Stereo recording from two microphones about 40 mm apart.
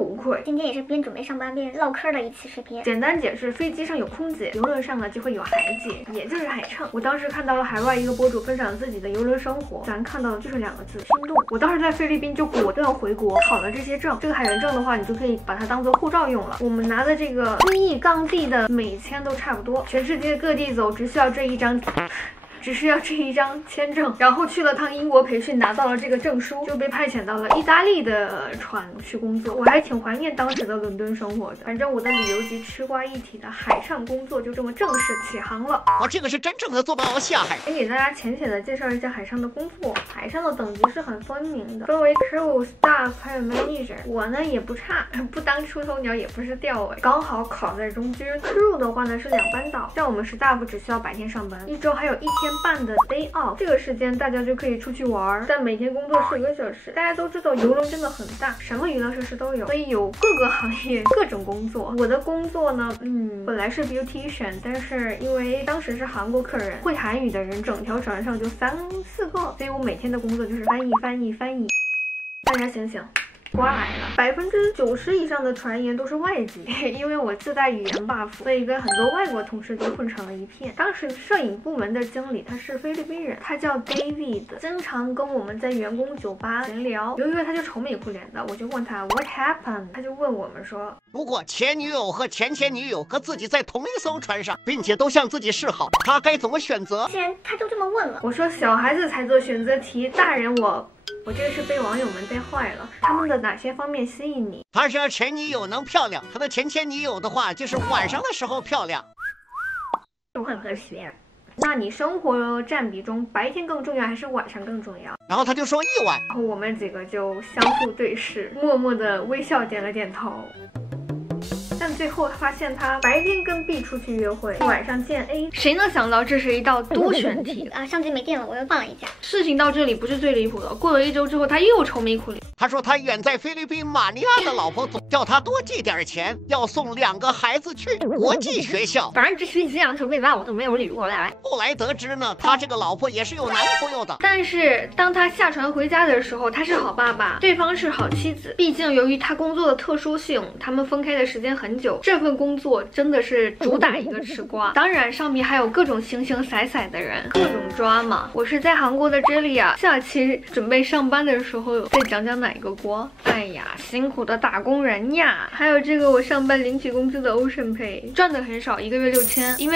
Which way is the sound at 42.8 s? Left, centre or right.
Centre.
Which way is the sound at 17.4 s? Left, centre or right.
Centre.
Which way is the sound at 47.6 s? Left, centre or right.
Centre.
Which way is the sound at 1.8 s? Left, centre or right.
Centre.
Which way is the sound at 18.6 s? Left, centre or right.
Centre.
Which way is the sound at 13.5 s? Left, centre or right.
Centre.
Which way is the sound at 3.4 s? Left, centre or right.
Centre.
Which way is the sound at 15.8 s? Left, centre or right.
Centre.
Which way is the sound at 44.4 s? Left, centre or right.
Centre.